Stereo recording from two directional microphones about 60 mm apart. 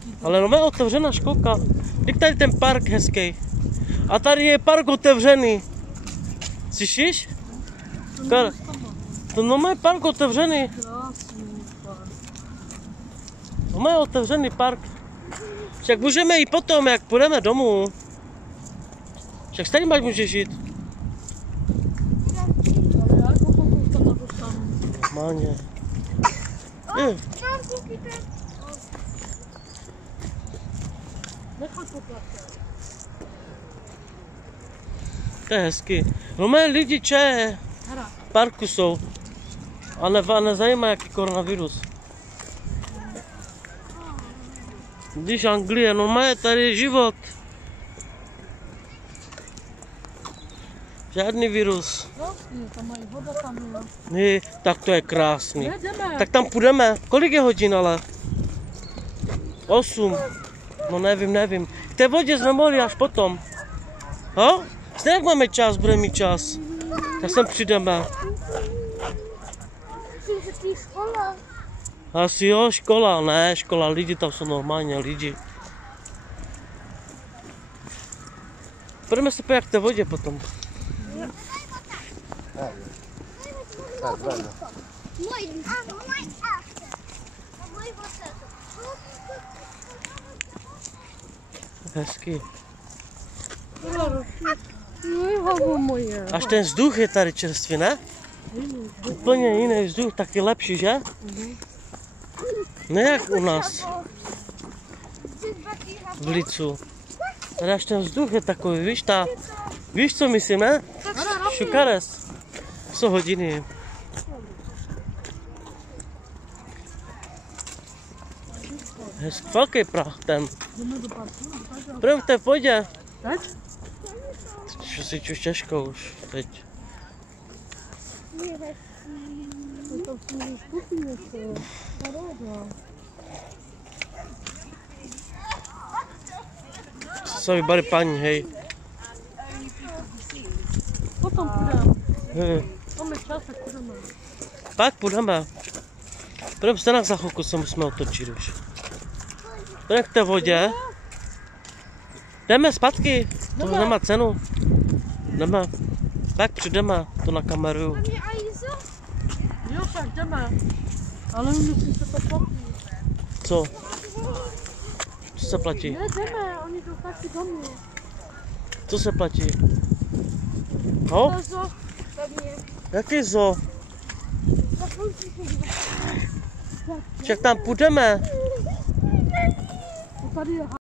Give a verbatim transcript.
Ale no má otevřená školka. Teď tady ten park hezký. A tady je park otevřený. Slyšíš? Kar... To no má park otevřený. No má otevřený park. Však můžeme jít potom, jak půjdeme domů. Však tady máš můžeš jít. Máně. Je. To je hezky. No mé lidi če v parku jsou. A ne, nezajímá jaký koronavirus. Když Anglie, no má tady je život. Žádný virus. Tam mají voda, tam je. Tak to je krásný. Jedeme. Tak tam půjdeme. Kolik je hodin ale? Osm. No nevím, nevím. K té vodě jsme mohli až potom. Ha? Zde jak máme čas, bude mít čas. Tak sem přijdeme. Asi jo, škola. Ne, škola, lidi tam jsou normálně, lidi. Půjdeme se pojít k té vodě potom. Hezky. Až ten vzduch je tady čerstvý, ne? Úplně jiný vzduch, taky lepší, že? Ne jak u nás. V Licu. Tady až ten vzduch je takový, víš, ta... Víš, co myslím, ne? Šukares. Co hodiny. Hezký, velký prach ten. Půjdeme k té vodě. Teď? Teď si čuš těžko už, teď. Co vybali paní, hej. Potom půjdeme. Hej. Máme čas, tak půjdeme. Tak půjdeme. Půjdeme stejnak za chvilku, se musíme otočit už. Půjdeme k té vodě. Jdeme zpátky, to už nemá cenu. Jdeme. Tak přijdeme, to na kameru. Jo, tak jdeme. Ale musím se to platit. Co? Co se platí? Ne, jdeme, oni jdou taky domů. Co se platí? Ho? Jaký zo? Však tam půjdeme.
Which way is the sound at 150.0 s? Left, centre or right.
Centre.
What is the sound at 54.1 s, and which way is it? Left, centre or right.
Speech, centre.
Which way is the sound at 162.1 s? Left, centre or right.
Centre.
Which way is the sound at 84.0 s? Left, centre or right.
Centre.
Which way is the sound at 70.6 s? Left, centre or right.
Right.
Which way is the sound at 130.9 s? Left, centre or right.
Right.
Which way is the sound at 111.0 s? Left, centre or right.
Centre.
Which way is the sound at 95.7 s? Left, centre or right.
Left.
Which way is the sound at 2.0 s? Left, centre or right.
Centre.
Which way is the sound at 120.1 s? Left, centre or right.
Centre.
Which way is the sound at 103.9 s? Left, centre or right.
Right.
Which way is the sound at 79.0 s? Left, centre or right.
Right.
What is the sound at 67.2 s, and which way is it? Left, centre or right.
Speech, centre.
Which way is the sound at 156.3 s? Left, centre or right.
Centre.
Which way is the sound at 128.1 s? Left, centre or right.
Right.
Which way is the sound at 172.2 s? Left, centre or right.
Right.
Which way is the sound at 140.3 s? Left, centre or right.
Right.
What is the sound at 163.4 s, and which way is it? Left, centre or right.
Speech, centre.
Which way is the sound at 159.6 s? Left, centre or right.
Right.